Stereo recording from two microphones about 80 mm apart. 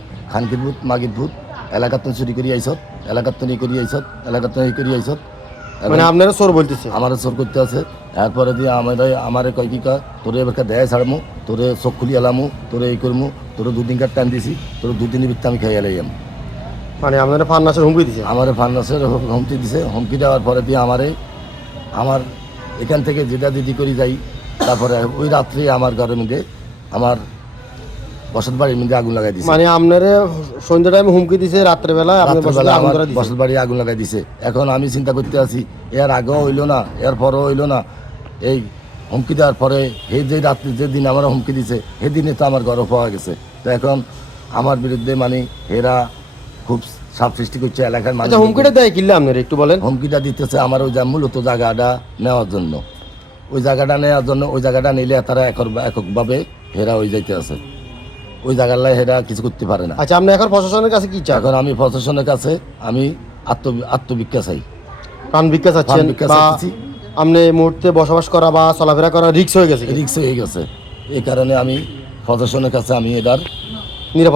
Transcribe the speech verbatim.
খানকির ভূত মাগির ভূত এলাকার তো চুরি করি আইছত এলাকার তো ই করি আইছত এলাকার তো ই করি আইছত মানে আপনারা চোর বলতেছে আমার চোর করতে আছে এরপরে দিয়ে আমাদের আমার কয় কি কয় তোরে এবার দেয় ছাড়মু তোরে চোখ খুলি এলামু তোরে এই করমু তোরে দুদিন কার টাইম দিছি তোর দুদিনের ভিত্তি আমি খাই এলাইম মানে আপনারা ফান্নাসের হুমকি দিছে আমার ফান্নাসের হুমকি দিছে হুমকি দেওয়ার পরে দিয়ে আমারে আমার এখান থেকে যেটা দিদি করি যাই তারপরে ওই রাত্রে আমার ঘরের মধ্যে আমার বসত বাড়ির মধ্যে আগুন লাগাই দিছে মানে আপনারা সন্ধ্যা টাইমে হুমকি দিছে রাত্রেবেলা বসত বাড়ি আগুন লাগাই দিছে এখন আমি চিন্তা করতে আছি এর আগেও হইলো না এর পরেও হইলো না এই হুমকি দেওয়ার পরে এই যে রাত্রি যেদিন আমার হুমকি দিছে সেদিনে তো আমার ঘরও পাওয়া গেছে তো এখন আমার বিরুদ্ধে মানে এরা খুব সাপ সৃষ্টি করছে এলাকার মানুষ হুমকিটা দেয় কিনলে আপনারা একটু বলেন হুমকিটা দিতেছে আমার ওই মূলত জায়গাটা নেওয়ার জন্য ওই জায়গাটা নেওয়ার জন্য ওই জায়গাটা নিলে তারা এককভাবে হেরা হয়ে যাইতে আছে ওই জায়গায় হেরা কিছু করতে পারে না আচ্ছা আপনি এখন প্রশাসনের কাছে কি চান এখন আমি প্রশাসনের কাছে আমি আত্ম আত্মভিক্ষা চাই প্রাণ ভিক্ষা চাচ্ছেন আপনি এই মুহূর্তে বসবাস করা বা চলাফেরা করা রিস্ক হয়ে গেছে রিস্ক হয়ে গেছে এই কারণে আমি প্রশাসনের কাছে আমি এটার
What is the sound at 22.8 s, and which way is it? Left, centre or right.
A man's voice, left.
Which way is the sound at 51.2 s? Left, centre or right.
Left.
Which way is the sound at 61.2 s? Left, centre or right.
Left.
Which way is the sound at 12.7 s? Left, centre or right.
Left.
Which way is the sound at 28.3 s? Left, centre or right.
Left.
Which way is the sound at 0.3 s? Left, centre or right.
Left.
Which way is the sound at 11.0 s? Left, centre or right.
Left.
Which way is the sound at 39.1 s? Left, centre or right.
Left.